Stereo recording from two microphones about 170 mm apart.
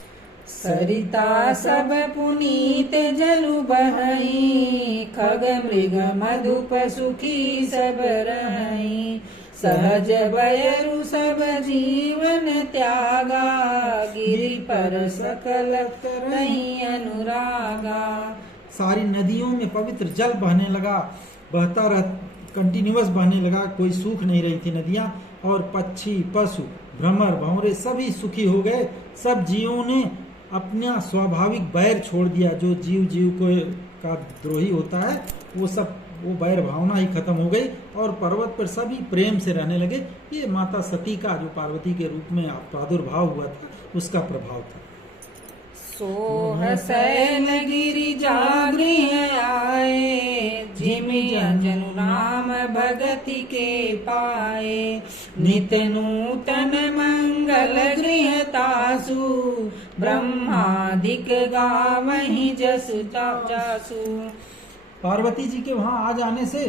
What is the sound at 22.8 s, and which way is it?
A man's voice, 50° left (ahead or behind).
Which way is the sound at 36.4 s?
45° left (ahead or behind).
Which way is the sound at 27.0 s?
50° left (ahead or behind).